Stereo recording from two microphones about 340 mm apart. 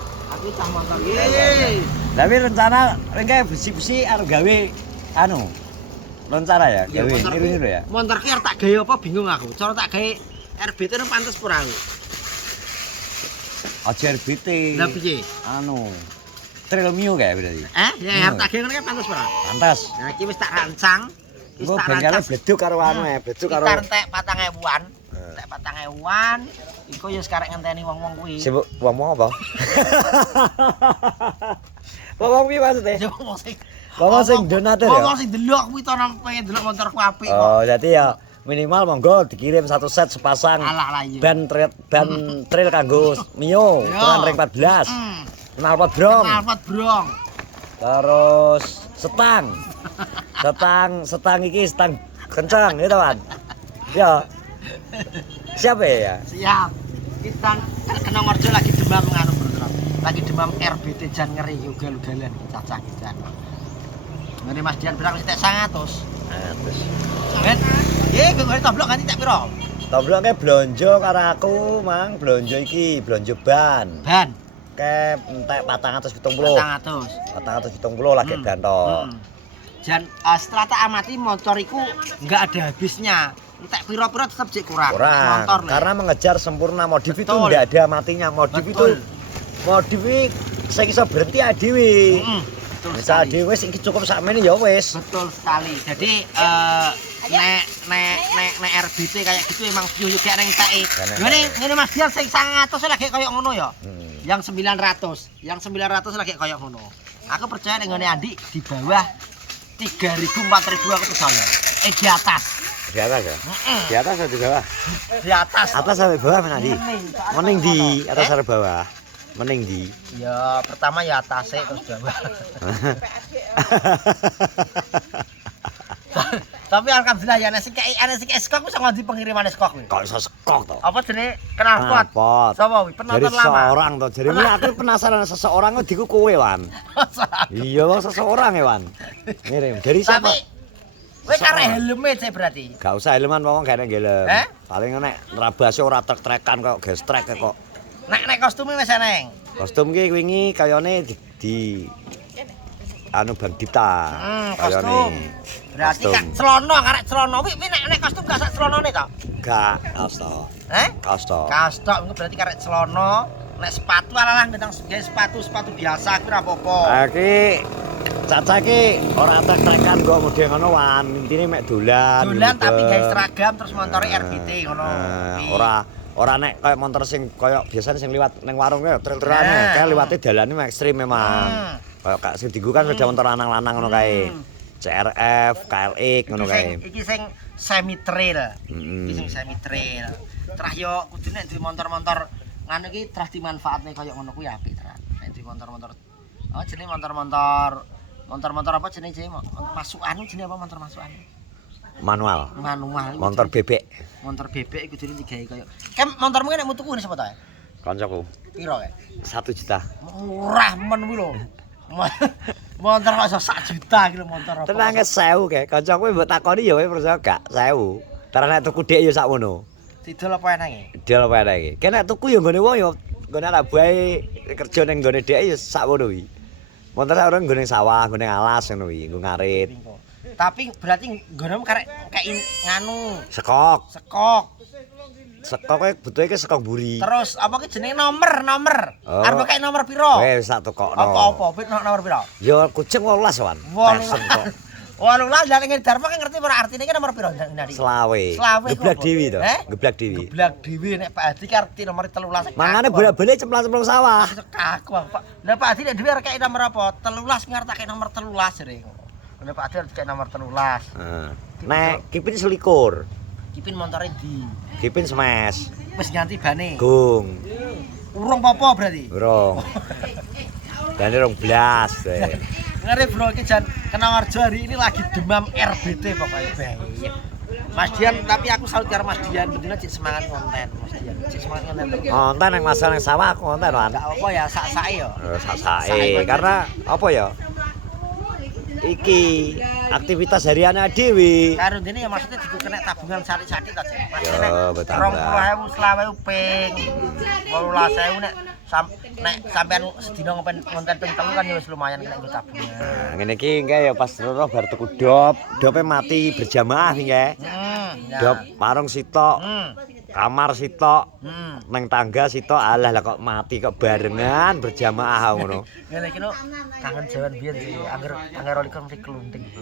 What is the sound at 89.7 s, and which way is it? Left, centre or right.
A man's voice, centre.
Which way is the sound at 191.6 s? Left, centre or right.
Centre.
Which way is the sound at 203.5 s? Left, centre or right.
Centre.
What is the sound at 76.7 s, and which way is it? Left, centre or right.
Speech, centre.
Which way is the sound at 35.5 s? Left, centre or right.
Centre.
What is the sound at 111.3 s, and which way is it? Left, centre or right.
Speech, left.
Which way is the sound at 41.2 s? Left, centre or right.
Centre.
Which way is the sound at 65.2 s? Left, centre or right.
Right.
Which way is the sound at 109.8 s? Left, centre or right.
Centre.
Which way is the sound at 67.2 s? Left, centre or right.
Centre.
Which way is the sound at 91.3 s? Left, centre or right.
Centre.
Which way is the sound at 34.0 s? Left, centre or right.
Centre.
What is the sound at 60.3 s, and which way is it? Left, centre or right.
A man's voice, centre.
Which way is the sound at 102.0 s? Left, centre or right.
Centre.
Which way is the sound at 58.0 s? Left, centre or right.
Left.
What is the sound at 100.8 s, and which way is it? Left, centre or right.
Speech, left.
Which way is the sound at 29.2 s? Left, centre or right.
Centre.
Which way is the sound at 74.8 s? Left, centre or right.
Centre.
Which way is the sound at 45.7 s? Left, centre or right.
Centre.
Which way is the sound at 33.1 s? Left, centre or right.
Centre.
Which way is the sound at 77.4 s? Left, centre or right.
Centre.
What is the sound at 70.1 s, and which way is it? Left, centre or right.
A man's voice, centre.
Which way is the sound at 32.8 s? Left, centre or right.
Centre.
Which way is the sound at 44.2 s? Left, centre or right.
Centre.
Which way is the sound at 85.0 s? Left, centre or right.
Centre.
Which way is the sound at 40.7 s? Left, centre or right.
Centre.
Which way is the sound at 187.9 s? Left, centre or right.
Centre.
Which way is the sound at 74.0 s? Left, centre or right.
Centre.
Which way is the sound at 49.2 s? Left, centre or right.
Centre.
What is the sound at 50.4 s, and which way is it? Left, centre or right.
Speech, centre.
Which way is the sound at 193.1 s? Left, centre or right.
Right.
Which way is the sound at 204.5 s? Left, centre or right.
Centre.